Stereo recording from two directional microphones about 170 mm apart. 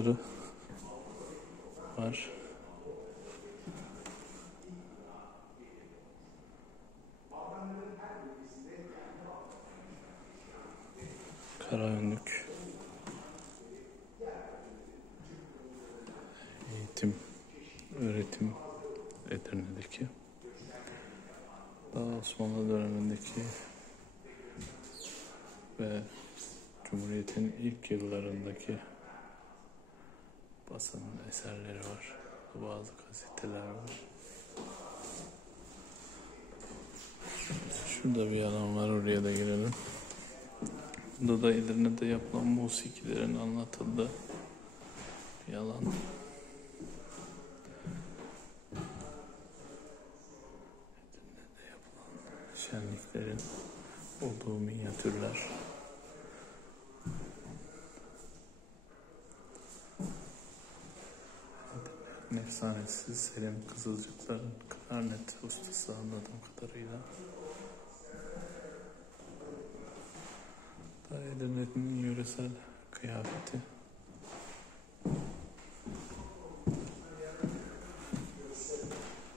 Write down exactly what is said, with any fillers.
var. Kara önlük. Eğitim, öğretim Edirne'deki. Daha Osmanlı dönemindeki ve Cumhuriyet'in ilk yıllarındaki basın eserleri var. Bazı gazeteler var. Şurada bir alan var, oraya da girelim. Burada da Edirne'de yapılan musikilerin anlatıldığı bir alan. Edirne'de yapılan şenliklerin olduğu minyatürler. Efsanesi Selim Kızılcıklar'ın klarnet ustası anladığım kadarıyla. Edirne'nin yöresel kıyafeti.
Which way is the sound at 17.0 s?
20° right (ahead or behind).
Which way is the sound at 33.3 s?
15° right (ahead or behind).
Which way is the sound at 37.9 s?
50° right (ahead or behind).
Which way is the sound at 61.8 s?
15° right (ahead or behind).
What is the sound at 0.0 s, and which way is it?
Speech, 20° right (ahead or behind).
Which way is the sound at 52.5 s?
15° right (ahead or behind).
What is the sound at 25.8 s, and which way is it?
Speech, 20° right (ahead or behind).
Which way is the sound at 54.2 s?
15° right (ahead or behind).